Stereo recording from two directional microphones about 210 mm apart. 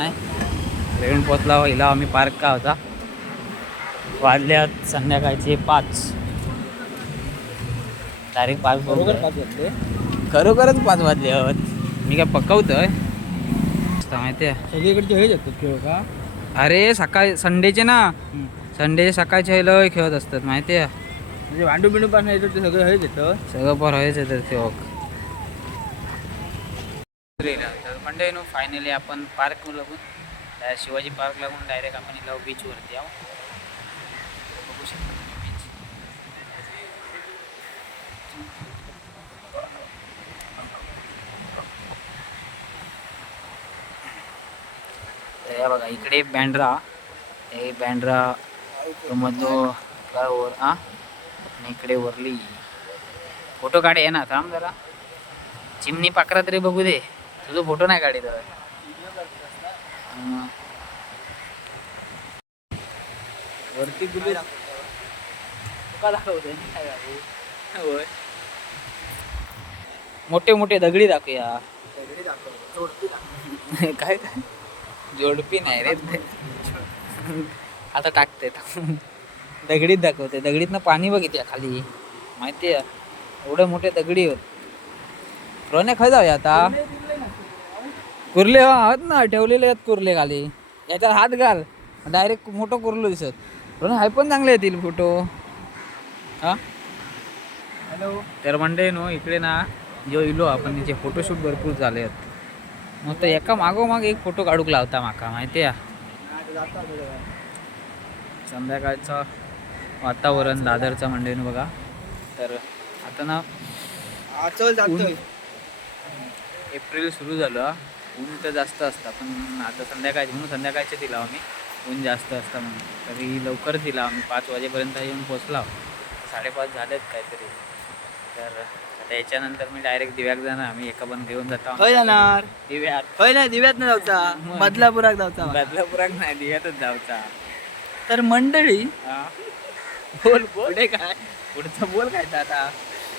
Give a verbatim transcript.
येऊन पोचला पहिला आम्ही पार्क का होता. वाजल्यात संध्याकाळचे पाच. डायरेक्ट पाच बरोबर पाच वाजले. खरोखरच पाच वाजले आहोत. मी काय पकवतोय माहिती आहे. सगळीकडचे हे जातात खेळ का. अरे सकाळी संडेचे ना संडेचे सकाळचे हे खेळत असतात माहिती आहे. म्हणजे भांडू बिंडू पण येतात ते सगळं हेच येतं. सगळं पण हेच येतात खेळ. मंडे नो फायनली आपण पार्क लागून शिवाजी पार्क लागून डायरेक्ट आपण इला बीचवरती आहो. बघू शकता बीच. बघा इकडे बँड्रा हे बँड्रा मधलो वर हा आणि इकडे वरली फोटो काढे ना. थांब जरा चिमणी पाकरा तरी बघू दे. तुझं फोटो नाही काढे तर वरती तुला दाखवते. मोठे मोठे दगडी दाखवूया. दगडी दाखव काय काय जोडपी नाही रे. आता टाकते दगडीत दाखवते. दगडीतनं पाणी बघितल्या खाली माहिती आहे. एवढे मोठे दगडी होत. रोने खाय जाऊया आता. कुर्ले आहात ना ठेवलेले आहेत कुर्ले खाली. याच्यात हात घाल डायरेक्ट मोठं कुर्लो दिसत. रोने हाय पण चांगले येतील फोटो. हा हॅलो. तर मंडळी नो इकडे ना जो इलो आपण तिचे फोटोशूट भरपूर झाले आहेत. मग तर एका मागोमाग एक फोटो काढूक लावता माका माहिती आहे. संध्याकाळचं वातावरण दादरचं मंडळी बघा. तर आता ना एप्रिल सुरू झालं. ऊन तर जास्त असतं पण आता संध्याकाळची म्हणून संध्याकाळचे दिला आम्ही. ऊन जास्त असतं म्हणून तरी लवकर दिला आम्ही. पाच वाजेपर्यंत येऊन पोचला. साडेपाच झालेत काहीतरी. तर आता याच्यानंतर मी डायरेक्ट दिव्याक जाणार. आम्ही एका पण घेऊन जातो. खय जाणार दिव्यात. खय नाही दिव्यात नाही जाऊचा. बदलापुराक जाऊचा. बदलापुराक नाही दिव्यातच जाऊचा. तर मंडळी बोल बोल काय पुढचं बोल काय आता.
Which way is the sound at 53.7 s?
5° right (ahead or behind).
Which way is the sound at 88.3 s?
15° right (ahead or behind).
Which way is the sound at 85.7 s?
30° left (ahead or behind).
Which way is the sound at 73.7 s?
10° right (ahead or behind).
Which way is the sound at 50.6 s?
5° right (ahead or behind).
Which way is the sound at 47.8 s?
5° right (ahead or behind).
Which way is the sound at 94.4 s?
5° right (ahead or behind).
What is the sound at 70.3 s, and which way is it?
Speech, 5° right (ahead or behind).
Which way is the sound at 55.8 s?
5° right (ahead or behind).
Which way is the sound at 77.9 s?
25° right (ahead or behind).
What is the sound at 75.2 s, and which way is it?
Speech, 30° right (ahead or behind).